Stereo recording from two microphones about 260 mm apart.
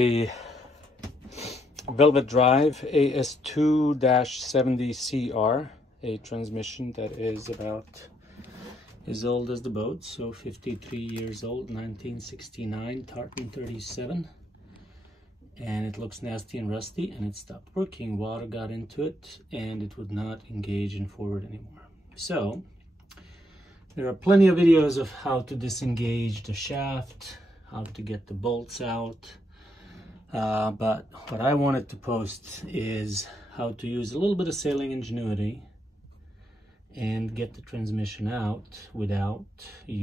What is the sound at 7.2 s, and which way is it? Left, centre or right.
Speech, centre.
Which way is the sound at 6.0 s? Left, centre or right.
Centre.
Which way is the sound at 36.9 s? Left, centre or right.
Centre.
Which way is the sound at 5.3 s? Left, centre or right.
Left.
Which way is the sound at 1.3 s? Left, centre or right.
Left.